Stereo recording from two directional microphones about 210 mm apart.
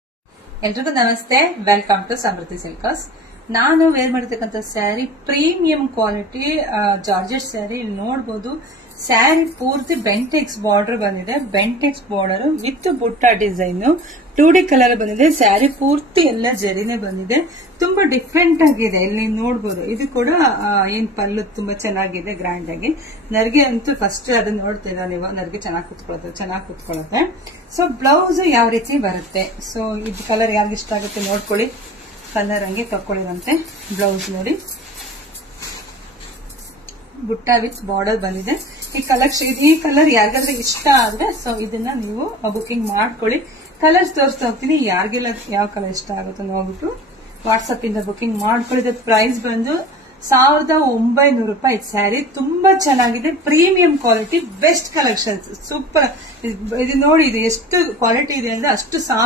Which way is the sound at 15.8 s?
25° right (ahead or behind).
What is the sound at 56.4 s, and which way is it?
A woman's voice, 10° right (ahead or behind).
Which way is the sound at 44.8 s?
15° right (ahead or behind).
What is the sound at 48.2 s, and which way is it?
A woman's voice, 10° right (ahead or behind).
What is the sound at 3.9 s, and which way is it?
A woman's voice, 15° right (ahead or behind).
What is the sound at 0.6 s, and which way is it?
A woman's voice, 15° right (ahead or behind).